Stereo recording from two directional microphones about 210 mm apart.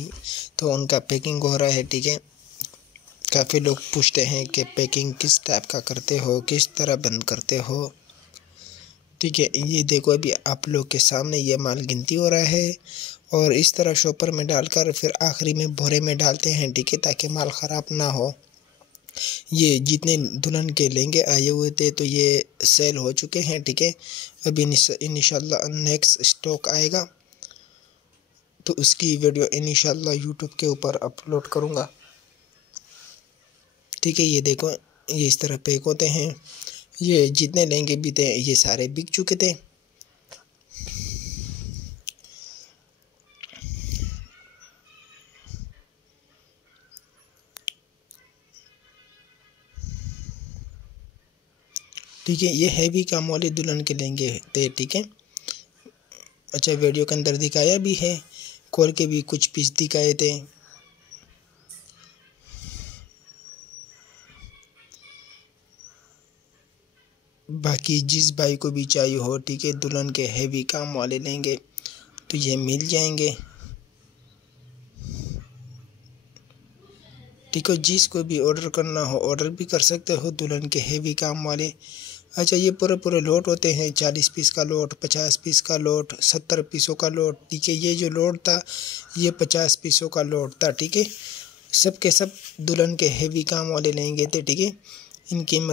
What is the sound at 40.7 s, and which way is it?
Snort, 10° left (ahead or behind).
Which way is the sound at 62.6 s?
5° left (ahead or behind).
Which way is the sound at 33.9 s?
25° left (ahead or behind).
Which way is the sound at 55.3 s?
20° left (ahead or behind).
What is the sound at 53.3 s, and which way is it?
Speech, 20° left (ahead or behind).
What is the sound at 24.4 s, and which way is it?
Speech, 20° left (ahead or behind).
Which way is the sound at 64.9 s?
Centre (ahead or behind).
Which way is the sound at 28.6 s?
20° left (ahead or behind).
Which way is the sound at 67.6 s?
20° left (ahead or behind).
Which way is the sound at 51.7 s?
20° left (ahead or behind).